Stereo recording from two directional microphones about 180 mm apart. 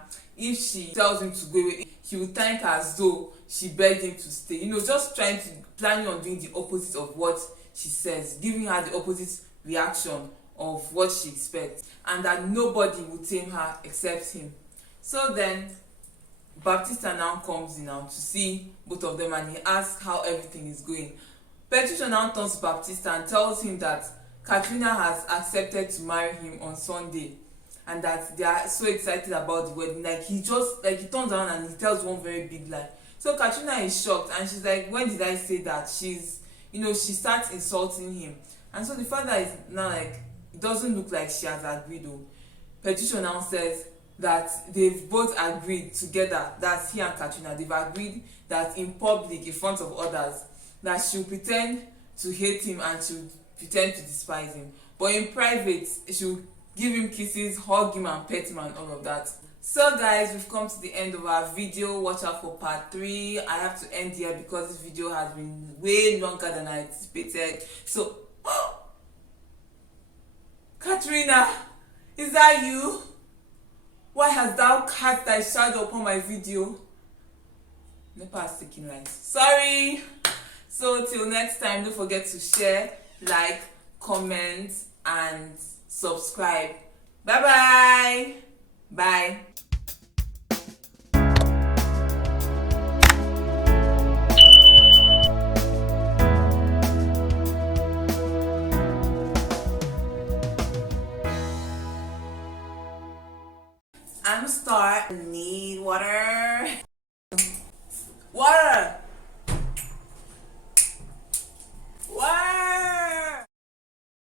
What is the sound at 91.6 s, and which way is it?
Music, centre (ahead or behind).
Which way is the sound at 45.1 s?
15° left (ahead or behind).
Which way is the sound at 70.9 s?
15° left (ahead or behind).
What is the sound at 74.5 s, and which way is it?
Speech, 15° left (ahead or behind).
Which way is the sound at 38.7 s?
15° left (ahead or behind).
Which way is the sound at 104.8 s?
15° left (ahead or behind).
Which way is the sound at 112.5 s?
15° left (ahead or behind).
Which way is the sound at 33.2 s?
15° left (ahead or behind).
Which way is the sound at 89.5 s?
Centre (ahead or behind).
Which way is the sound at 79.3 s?
15° left (ahead or behind).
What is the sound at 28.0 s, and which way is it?
Speech, 15° left (ahead or behind).